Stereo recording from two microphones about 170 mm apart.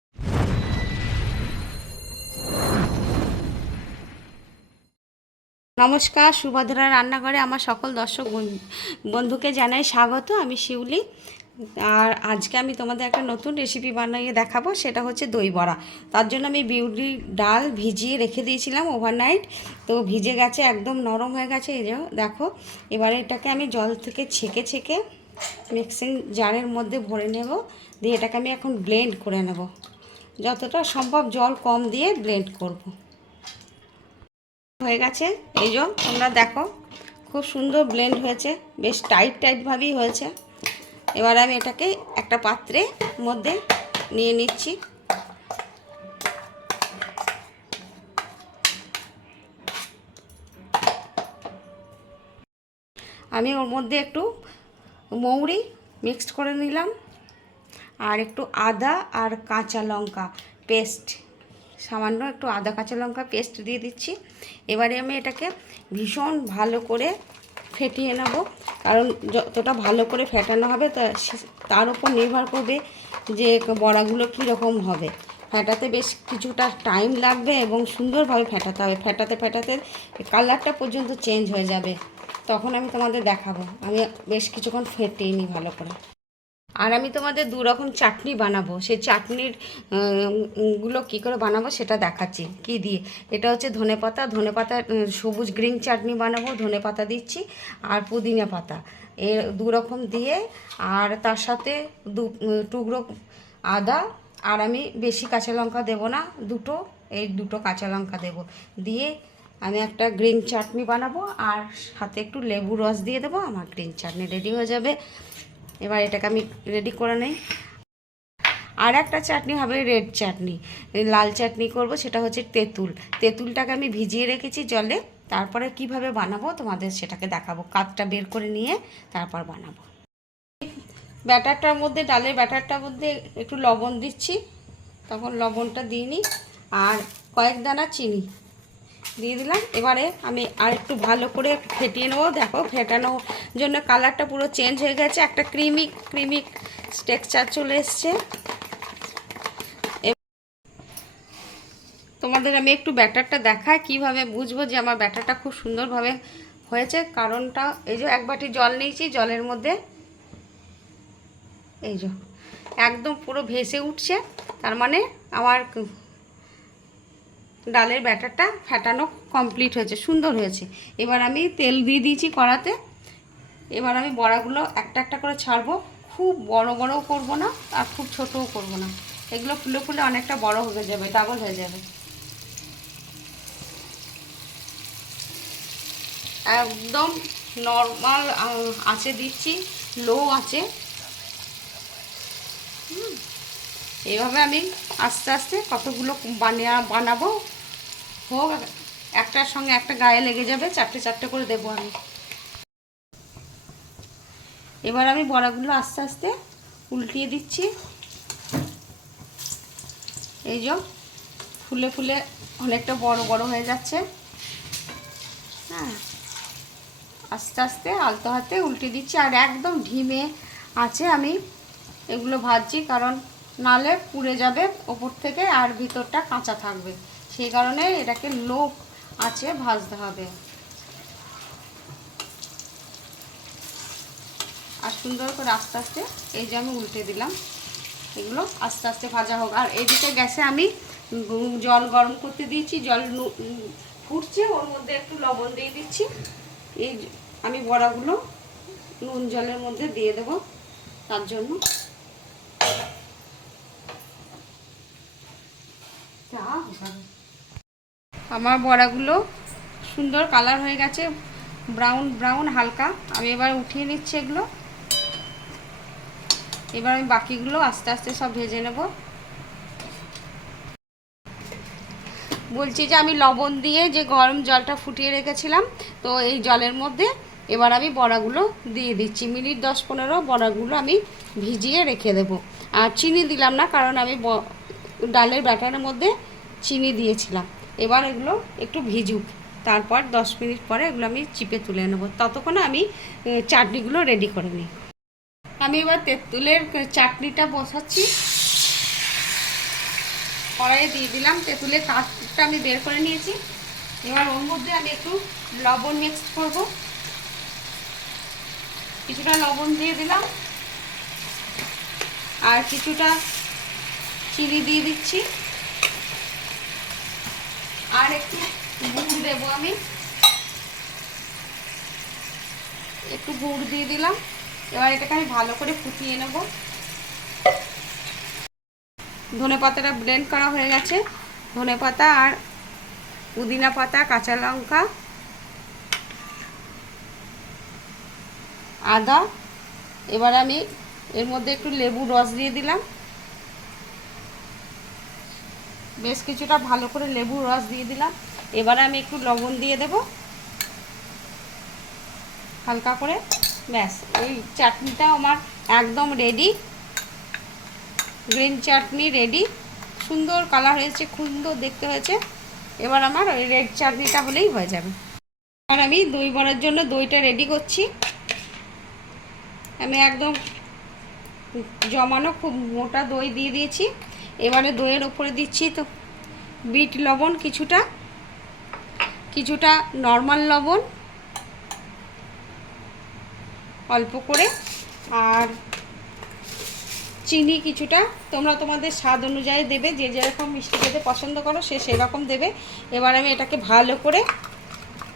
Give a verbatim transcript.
নমস্কার, সুভদ্রা রান্নাঘরে আমার সকল দর্শক বন্ধুকে জানাই স্বাগত। আমি শিউলি, আর আজকে আমি তোমাদের একটা নতুন রেসিপি বানিয়ে দেখাবো। সেটা হচ্ছে দই বড়া। তার জন্য আমি বিউলি ডাল ভিজিয়ে রেখে দিয়েছিলাম ওভারনাইট, তো ভিজে গেছে, একদম নরম হয়ে গেছে। এই যে দেখো, এবারে এটাকে আমি জল থেকে ছেঁকে ছেঁকে মিক্সিং জারের মধ্যে ভরে নেব, দিয়ে এটাকে আমি এখন ব্লেন্ড করে নেব। যতটা সম্ভব জল কম দিয়ে ব্লেন্ড করব। হয়ে গেছে, এই যে তোমরা দেখো খুব সুন্দর ব্লেন্ড হয়েছে, বেশ টাইট টাইটভাবেই হয়েছে। এবার আমি এটাকে একটা পাত্রের মধ্যে নিয়ে নিচ্ছি। আমি ওর মধ্যে একটু মৌরি মিক্সড করে নিলাম, আর একটু আদা আর কাঁচা লঙ্কা পেস্ট, সামান্য একটু আদা কাঁচা লঙ্কা পেস্ট দিয়ে দিচ্ছি। এবারে আমি এটাকে ভীষণ ভালো করে ফেটিয়ে নেব, কারণ যতটা ভালো করে ফেটানো হবে তার উপর নির্ভর করবে যে বড়াগুলো কীরকম হবে। ফেটাতে বেশ কিছুটা টাইম লাগবে এবং সুন্দরভাবে ফেটাতে হবে। ফেটাতে ফেটাতে কালারটা পর্যন্ত চেঞ্জ হয়ে যাবে, তখন আমি তোমাদের দেখাবো। আমি বেশ কিছুক্ষণ ফেটিয়ে নিই ভালো করে। আর আমি তোমাদের দু রকম চাটনি বানাবো, সেই চাটনির গুলো কী করে বানাবো সেটা দেখাচ্ছি। কি দিয়ে? এটা হচ্ছে ধনেপাতা, ধনেপাতা সবুজ গ্রিন চাটনি বানাবো, ধনেপাতা দিচ্ছি আর পুদিনা পাতা, এ দু রকম দিয়ে, আর তার সাথে দু টুকরো আদা, আর আমি বেশি কাঁচা লঙ্কা দেবো না, দুটো এই দুটো কাঁচা লঙ্কা দেবো, দিয়ে আমি একটা গ্রিন চাটনি বানাবো, আর সাথে একটু লেবু রস দিয়ে দেবো। আমার গ্রিন চাটনি রেডি হয়ে যাবে। এবার এটাকে আমি রেডি করে নিই। আর একটা চাটনি হবে রেড চাটনি, লাল চাটনি করব, সেটা হচ্ছে তেঁতুল। তেঁতুলটাকে আমি ভিজিয়ে রেখেছি জলে, তারপরে কিভাবে বানাবো তোমাদের সেটাকে দেখাবো। কাঠটা বের করে নিয়ে তারপর বানাবো। ব্যাটারটার মধ্যে, ডালের ব্যাটারটার মধ্যে একটু লবণ দিচ্ছি, তখন লবণটা দিয়ে নিই, আর কয়েক দানা চিনি দিয়ে দিলাম। এবারে আমি আর একটু ভালো করে ফেটিয়ে নেবো। দেখো, ফেটানোর জন্য কালারটা পুরো চেঞ্জ হয়ে গেছে, একটা ক্রিমি ক্রিমি টেক্সচার চলে এসছে। তোমাদের আমি একটু ব্যাটারটা দেখাই, কিভাবে বুঝবো যে আমার ব্যাটারটা খুব সুন্দরভাবে হয়েছে। কারণটা এই যে এক বাটি জল নিয়েছি, জলের মধ্যে এই যে একদম পুরো ভেসে উঠছে, তার মানে আমার ডালের ব্যাটারটা ফেটানো কমপ্লিট হয়েছে, সুন্দর হয়েছে। এবার আমি তেল দিয়ে দিয়েছি কড়াতে। এবার আমি বড়াগুলো একটা একটা করে ছাড়বো। খুব বড় বড়ও করবো না, আর খুব ছোটও করবো না। এগুলো ফুলে ফুলে অনেকটা বড় হয়ে যাবে, ডাবল হয়ে যাবে। একদম নর্মাল আঁচে দিচ্ছি, লো আঁচে। এইভাবে আমি আস্তে আস্তে কতগুলো বানিয়ে বানাবো, হোক একটার সঙ্গে একটা গায়ে লেগে যাবে, চারটে চারটে করে দেবো আমি। এবার আমি বড়াগুলো আস্তে আস্তে উল্টিয়ে দিচ্ছি। এই যে ফুলে ফুলে অনেকটা বড় বড় হয়ে যাচ্ছে। হ্যাঁ, আস্তে আস্তে আলতো হাতে উল্টে দিচ্ছি, আর একদম ধিমে আছে আমি এগুলো ভাজছি, কারণ নালে পুড়ে যাবে ওপর থেকে আর ভিতরটা কাঁচা থাকবে, সেই কারণে এটাকে লো আঁচে ভাজতে হবে। আর সুন্দর করে আস্তে আস্তে এই যে আমি উল্টে দিলাম, এগুলো আস্তে আস্তে ভাজা হোক। আর এদিকে গ্যাসে আমি জল গরম করতে দিয়েছি, জল ফুটছে, ওর মধ্যে একটু লবণ দিয়ে দিচ্ছি। এই আমি বড়াগুলো নুন জলের মধ্যে দিয়ে দেব, তার জন্য আমার বড়াগুলো সুন্দর কালার হয়ে গেছে, ব্রাউন ব্রাউন হালকা। আমি এবার উঠিয়ে নিচ্ছি এগুলো। এবার আমি বাকিগুলো আস্তে আস্তে সব ভেজে নেব। বলছি যে আমি লবণ দিয়ে যে গরম জলটা ফুটিয়ে রেখেছিলাম, তো এই জলের মধ্যে এবার আমি বড়াগুলো দিয়ে দিচ্ছি। মিনিট দশ পনেরো বড়াগুলো আমি ভিজিয়ে রেখে দেব। আর চিনি দিলাম না, কারণ আমি ডালের ব্যাটারের মধ্যে চিনি দিয়েছিলাম। এবার এগুলো একটু ভিজুক, তারপর দশ মিনিট পরে এগুলো আমি চিপে তুলে নেব। ততক্ষণে আমি চাটনিগুলো রেডি করে নিই। আমি এবার তেঁতুলের চাটনিটা বসাচ্ছি। কড়াইয়ে দিয়ে দিলাম, তেঁতুলের কাঠটা আমি বের করে নিয়েছি। এবার ওর মধ্যে আমি একটু লবণ মিক্স করব, কিছুটা লবণ দিয়ে দিলাম, আর কিছুটা চিনি দিয়ে দিচ্ছি, আর একটু গুড় দেব। আমি একটু গুড় দিয়ে দিলাম। এবার এটাকে আমি ভালো করে ফুটিয়ে নেব। ধনে পাতাটা ব্লেন্ড করা হয়ে গেছে। ধনে পাতা আর পুদিনা পাতা, কাঁচা লঙ্কা, আদা। এবার আমি এর মধ্যে একটু লেবুর রস দিয়ে দিলাম, বেশ কিছুটা ভালো করে লেবুর রস দিয়ে দিলাম। এবারে আমি একটু লবণ দিয়ে দেব হালকা করে। ব্যাস, এই চাটনিটা আমার একদম রেডি। গ্রিন চাটনি রেডি। সুন্দর কালার হয়েছে, সুন্দর দেখতে হয়েছে। এবার আমার ওই রেড চাটনিটা হলেই হয়ে যাবে। আর আমি দই বড়ার জন্য দইটা রেডি করছি। আমি একদম জমানো খুব মোটা দই দিয়ে দিয়েছি। এবারে দইয়ের ওপরে দিচ্ছি তো বিট লবণ, কিছুটা কিছুটা নর্মাল লবণ অল্প করে, আর চিনি কিছুটা। তোমরা তোমাদের স্বাদ অনুযায়ী দেবে, যে যেরকম মিষ্টি খেতে পছন্দ করো সে সেরকম দেবে। এবার আমি এটাকে ভালো করে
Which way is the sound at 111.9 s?
10° left (ahead or behind).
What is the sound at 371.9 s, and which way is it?
A woman's voice, 45° left (ahead or behind).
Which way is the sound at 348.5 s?
35° left (ahead or behind).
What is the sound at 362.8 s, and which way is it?
Speech, 15° left (ahead or behind).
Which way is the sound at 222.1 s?
25° left (ahead or behind).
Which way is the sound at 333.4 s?
15° left (ahead or behind).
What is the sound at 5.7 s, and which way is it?
Speech, 55° left (ahead or behind).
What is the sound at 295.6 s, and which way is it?
A woman's voice, 50° left (ahead or behind).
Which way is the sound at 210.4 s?
25° left (ahead or behind).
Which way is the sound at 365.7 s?
40° left (ahead or behind).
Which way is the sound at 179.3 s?
15° left (ahead or behind).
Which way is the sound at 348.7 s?
35° left (ahead or behind).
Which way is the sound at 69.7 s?
40° left (ahead or behind).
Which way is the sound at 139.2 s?
30° left (ahead or behind).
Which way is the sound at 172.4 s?
25° left (ahead or behind).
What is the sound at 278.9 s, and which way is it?
A woman's voice, 20° left (ahead or behind).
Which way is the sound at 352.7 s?
30° left (ahead or behind).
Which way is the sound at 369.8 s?
50° left (ahead or behind).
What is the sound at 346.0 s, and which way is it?
Speech, 15° left (ahead or behind).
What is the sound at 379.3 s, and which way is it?
A woman's voice, 30° left (ahead or behind).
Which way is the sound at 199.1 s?
35° left (ahead or behind).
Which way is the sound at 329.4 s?
25° left (ahead or behind).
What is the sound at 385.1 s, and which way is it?
A woman's voice, 45° left (ahead or behind).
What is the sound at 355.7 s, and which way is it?
Speech, 30° left (ahead or behind).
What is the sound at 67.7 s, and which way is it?
Speech, 30° left (ahead or behind).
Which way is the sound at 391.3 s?
35° left (ahead or behind).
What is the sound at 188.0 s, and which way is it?
A woman's voice, 25° left (ahead or behind).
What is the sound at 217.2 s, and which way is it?
Stir, 20° left (ahead or behind).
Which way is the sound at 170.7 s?
50° left (ahead or behind).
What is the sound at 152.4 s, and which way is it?
A woman's voice, 50° left (ahead or behind).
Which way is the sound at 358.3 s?
30° left (ahead or behind).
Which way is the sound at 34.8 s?
40° left (ahead or behind).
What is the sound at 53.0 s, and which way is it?
A woman's voice, 10° left (ahead or behind).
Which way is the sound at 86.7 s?
25° left (ahead or behind).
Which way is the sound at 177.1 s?
20° left (ahead or behind).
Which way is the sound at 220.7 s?
15° left (ahead or behind).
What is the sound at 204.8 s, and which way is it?
A woman's voice, 30° left (ahead or behind).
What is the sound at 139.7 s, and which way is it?
A woman's voice, 30° left (ahead or behind).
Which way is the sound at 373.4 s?
45° left (ahead or behind).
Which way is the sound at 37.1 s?
30° left (ahead or behind).